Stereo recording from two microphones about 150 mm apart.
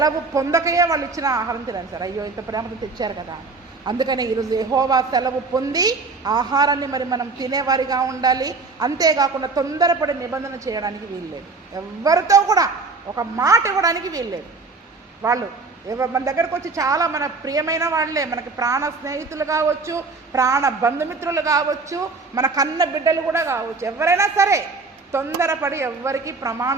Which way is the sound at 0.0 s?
20° right (ahead or behind).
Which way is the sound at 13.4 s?
20° right (ahead or behind).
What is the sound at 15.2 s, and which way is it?
A man's voice, 20° right (ahead or behind).